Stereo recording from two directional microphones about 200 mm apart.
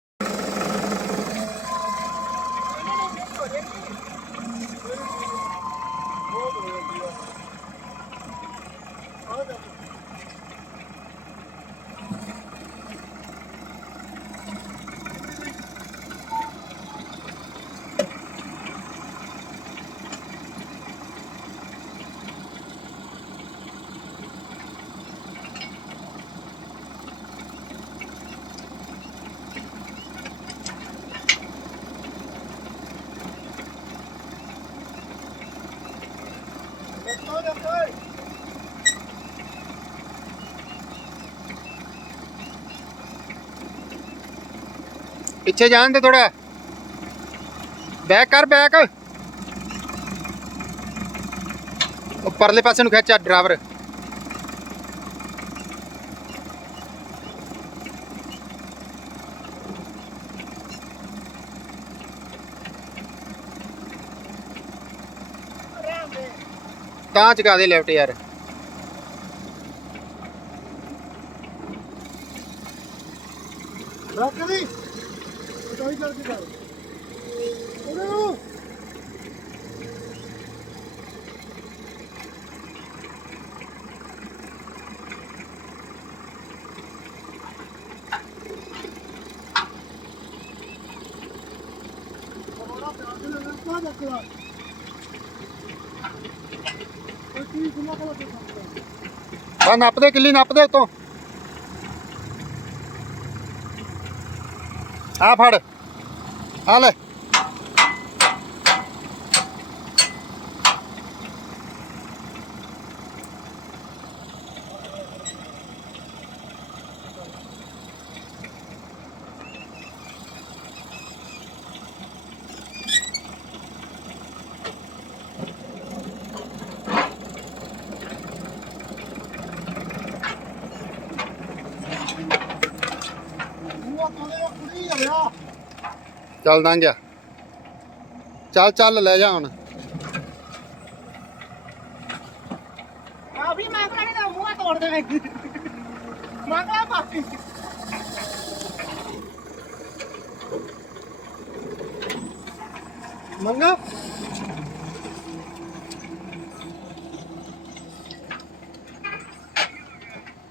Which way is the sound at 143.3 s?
15° left (ahead or behind).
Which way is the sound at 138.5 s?
20° right (ahead or behind).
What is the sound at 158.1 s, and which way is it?
Tick-tock, 40° left (ahead or behind).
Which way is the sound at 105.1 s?
15° right (ahead or behind).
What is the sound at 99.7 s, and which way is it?
Speech, 10° right (ahead or behind).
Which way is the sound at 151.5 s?
60° right (ahead or behind).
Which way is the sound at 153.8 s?
Centre (ahead or behind).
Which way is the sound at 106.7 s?
15° right (ahead or behind).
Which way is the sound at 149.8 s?
55° right (ahead or behind).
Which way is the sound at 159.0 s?
50° left (ahead or behind).